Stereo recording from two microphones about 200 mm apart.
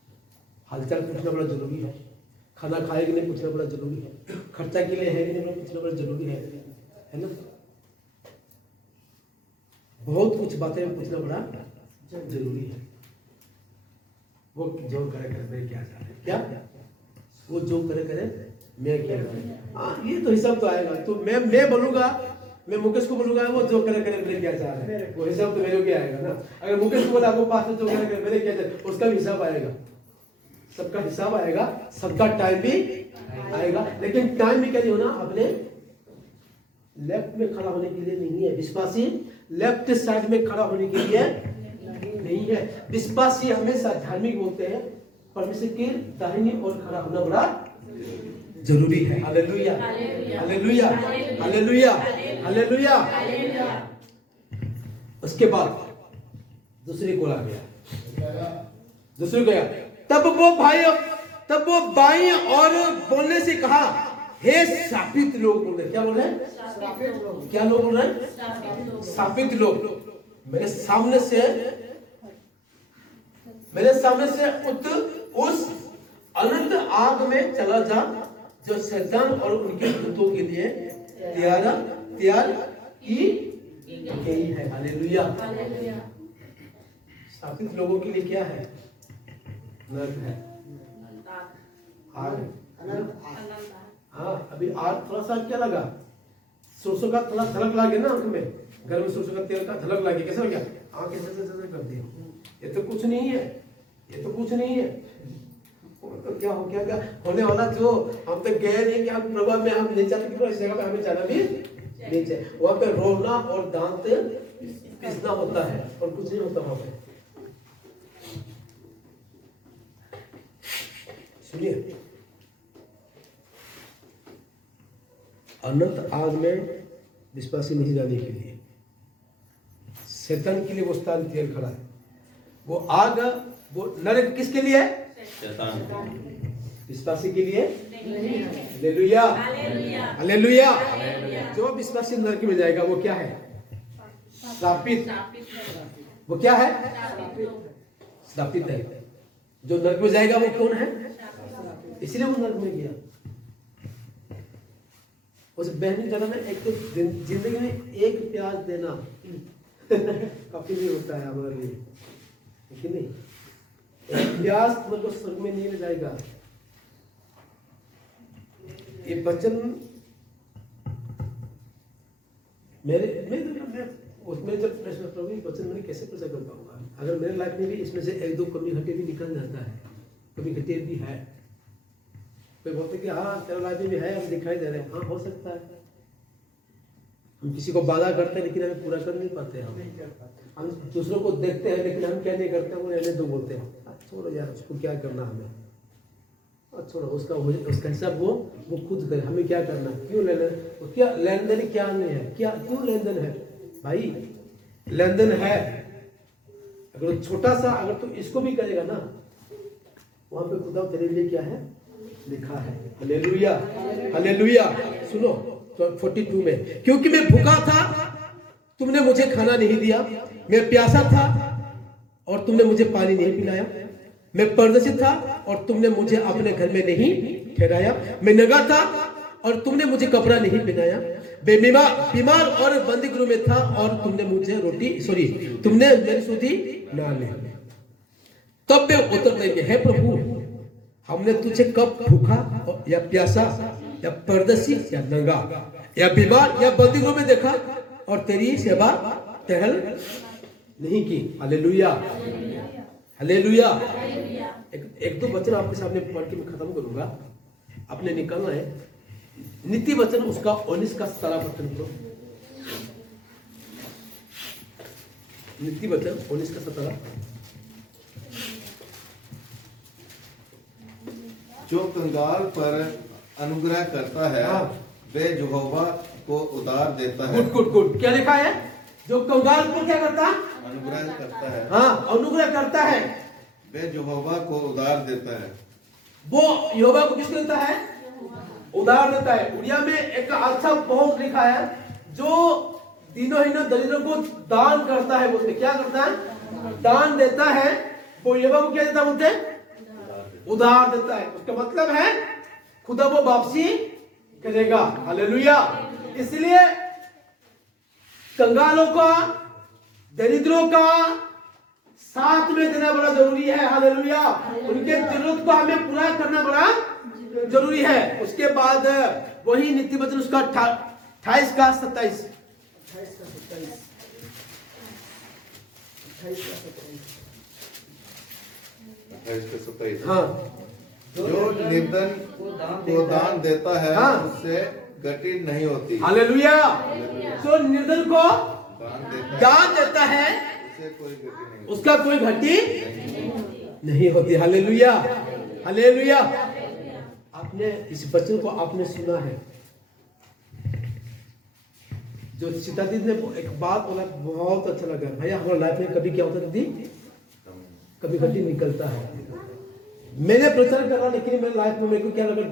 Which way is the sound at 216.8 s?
50° left (ahead or behind).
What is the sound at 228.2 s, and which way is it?
A man's voice, 50° left (ahead or behind).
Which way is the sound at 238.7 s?
50° left (ahead or behind).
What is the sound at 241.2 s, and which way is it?
A man's voice, 50° left (ahead or behind).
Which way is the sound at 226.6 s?
50° left (ahead or behind).